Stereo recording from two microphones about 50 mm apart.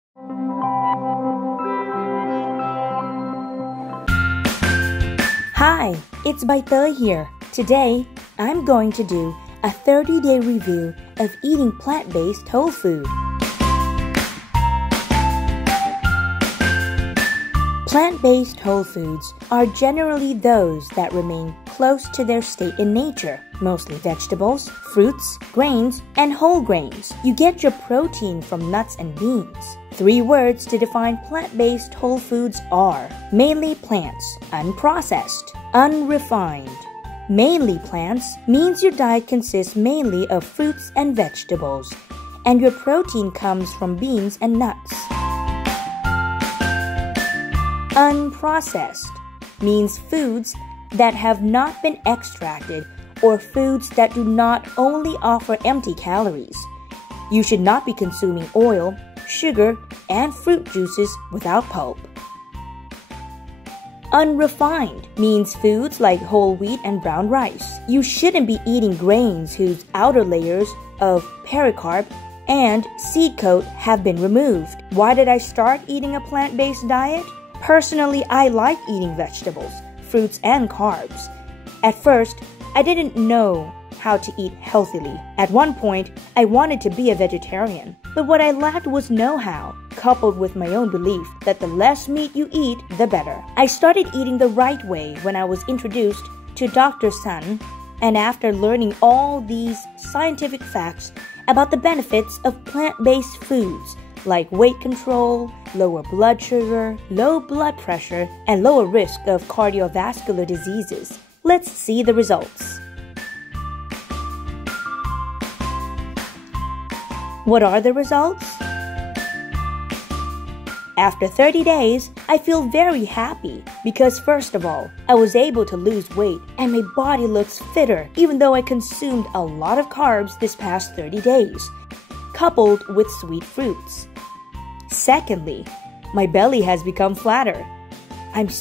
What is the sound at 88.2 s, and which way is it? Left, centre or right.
Speech, left.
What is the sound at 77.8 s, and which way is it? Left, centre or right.
Speech, left.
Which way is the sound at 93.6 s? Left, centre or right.
Left.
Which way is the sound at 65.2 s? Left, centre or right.
Left.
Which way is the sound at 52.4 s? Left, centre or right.
Left.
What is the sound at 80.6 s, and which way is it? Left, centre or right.
Speech, left.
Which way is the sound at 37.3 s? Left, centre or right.
Left.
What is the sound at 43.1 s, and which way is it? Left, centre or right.
A woman's voice, left.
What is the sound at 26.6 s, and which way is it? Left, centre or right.
A woman's voice, left.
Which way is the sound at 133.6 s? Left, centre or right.
Left.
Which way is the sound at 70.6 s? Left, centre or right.
Left.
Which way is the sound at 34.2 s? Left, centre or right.
Left.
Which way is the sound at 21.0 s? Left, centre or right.
Left.